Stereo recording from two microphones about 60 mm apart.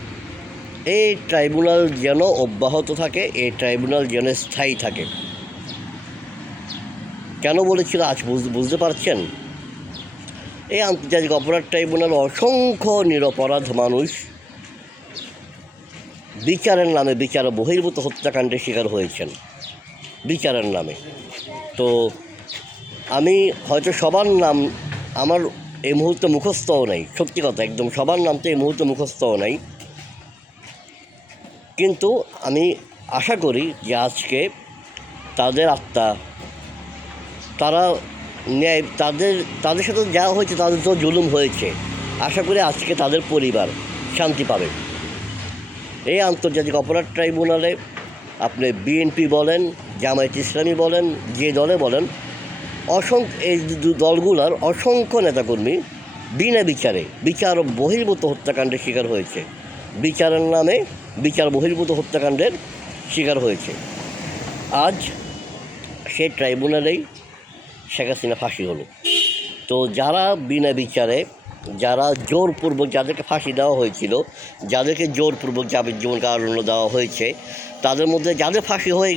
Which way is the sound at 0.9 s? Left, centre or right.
Right.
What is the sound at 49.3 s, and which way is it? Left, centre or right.
Speech, right.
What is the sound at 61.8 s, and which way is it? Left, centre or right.
Speech, right.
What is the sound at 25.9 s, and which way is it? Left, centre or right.
Speech, right.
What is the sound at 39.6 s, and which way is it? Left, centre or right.
Speech, right.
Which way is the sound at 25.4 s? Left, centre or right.
Right.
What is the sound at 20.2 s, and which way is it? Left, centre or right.
A man's voice, right.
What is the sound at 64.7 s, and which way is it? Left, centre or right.
A man's voice, right.